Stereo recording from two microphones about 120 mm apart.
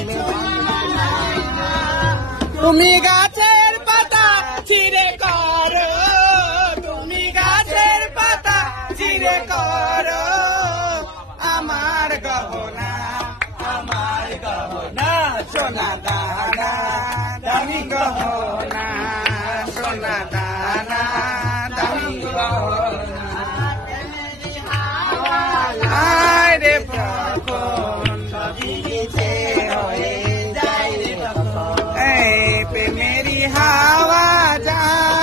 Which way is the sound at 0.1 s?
30° right (ahead or behind).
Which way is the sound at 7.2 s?
40° right (ahead or behind).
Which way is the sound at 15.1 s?
20° right (ahead or behind).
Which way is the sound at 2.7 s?
35° right (ahead or behind).